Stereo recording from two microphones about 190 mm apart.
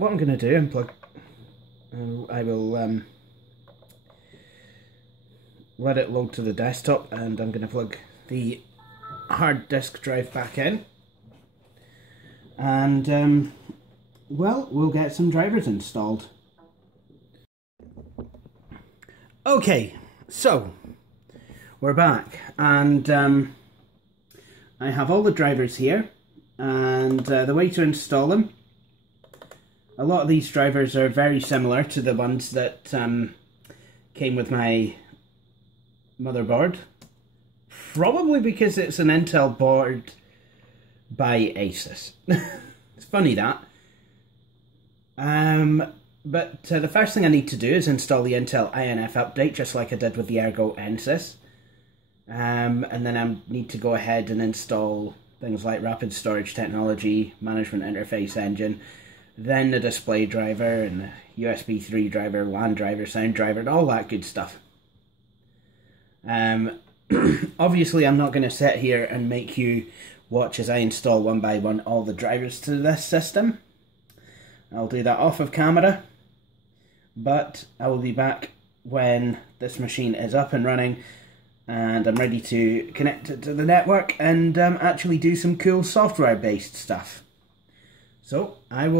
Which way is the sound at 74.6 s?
45° right (ahead or behind).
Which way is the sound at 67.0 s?
50° right (ahead or behind).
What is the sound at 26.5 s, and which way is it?
Speech, 15° right (ahead or behind).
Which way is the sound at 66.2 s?
50° right (ahead or behind).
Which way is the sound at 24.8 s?
10° right (ahead or behind).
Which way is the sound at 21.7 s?
50° right (ahead or behind).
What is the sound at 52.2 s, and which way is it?
Speech, 50° right (ahead or behind).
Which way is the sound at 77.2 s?
45° right (ahead or behind).